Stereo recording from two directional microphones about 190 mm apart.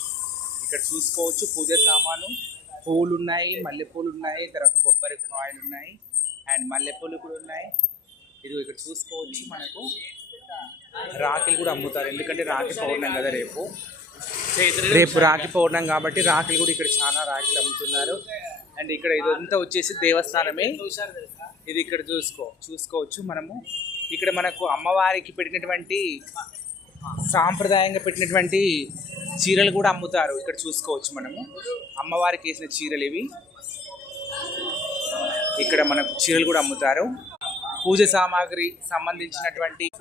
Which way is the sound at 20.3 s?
20° left (ahead or behind).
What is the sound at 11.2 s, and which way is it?
A man's voice, 15° left (ahead or behind).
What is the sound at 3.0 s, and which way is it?
Speech, 30° right (ahead or behind).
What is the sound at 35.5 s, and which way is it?
A man's voice, 5° left (ahead or behind).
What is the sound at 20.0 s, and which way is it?
Speech, 10° left (ahead or behind).